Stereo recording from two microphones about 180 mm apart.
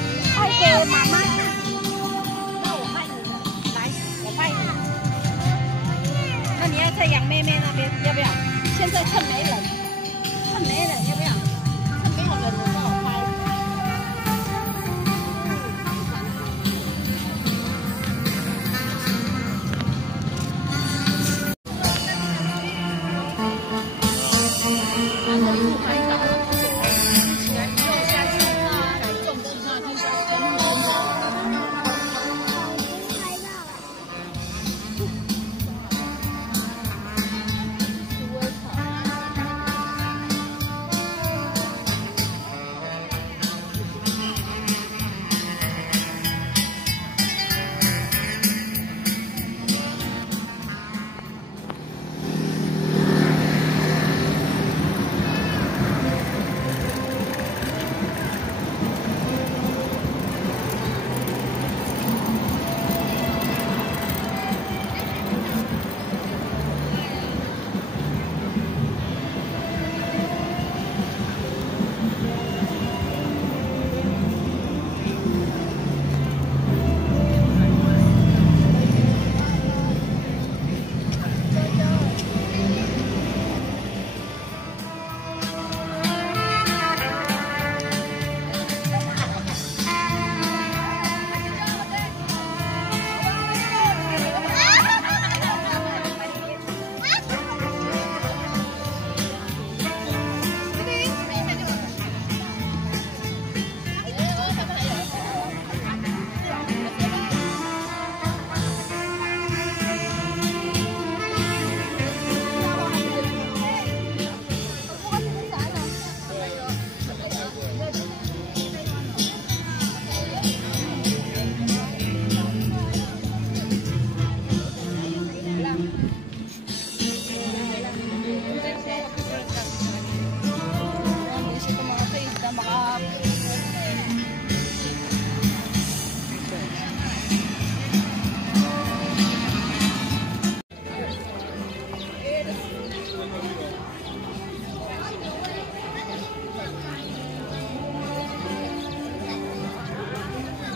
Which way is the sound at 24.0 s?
25° right (ahead or behind).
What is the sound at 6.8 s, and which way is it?
Music, 50° right (ahead or behind).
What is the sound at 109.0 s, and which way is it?
Music, 15° right (ahead or behind).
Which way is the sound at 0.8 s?
45° left (ahead or behind).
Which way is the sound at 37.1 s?
20° right (ahead or behind).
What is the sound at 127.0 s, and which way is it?
Music, 35° left (ahead or behind).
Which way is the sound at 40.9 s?
25° right (ahead or behind).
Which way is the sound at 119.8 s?
40° right (ahead or behind).